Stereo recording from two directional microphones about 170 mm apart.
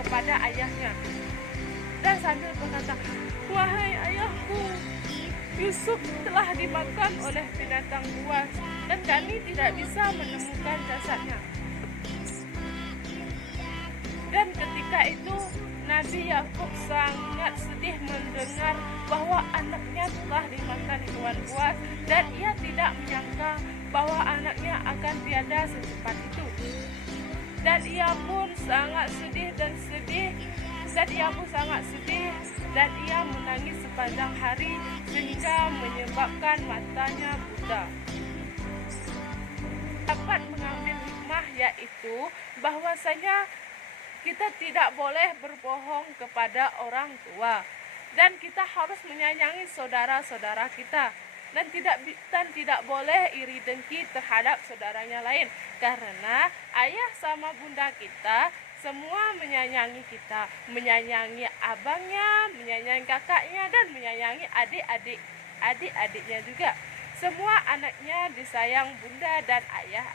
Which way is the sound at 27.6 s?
40° right (ahead or behind).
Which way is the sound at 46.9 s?
35° right (ahead or behind).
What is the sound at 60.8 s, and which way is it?
Speech, 35° right (ahead or behind).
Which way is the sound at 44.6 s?
40° right (ahead or behind).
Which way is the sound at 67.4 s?
35° right (ahead or behind).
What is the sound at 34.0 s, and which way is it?
Music, 35° right (ahead or behind).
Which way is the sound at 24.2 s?
35° right (ahead or behind).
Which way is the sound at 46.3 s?
35° right (ahead or behind).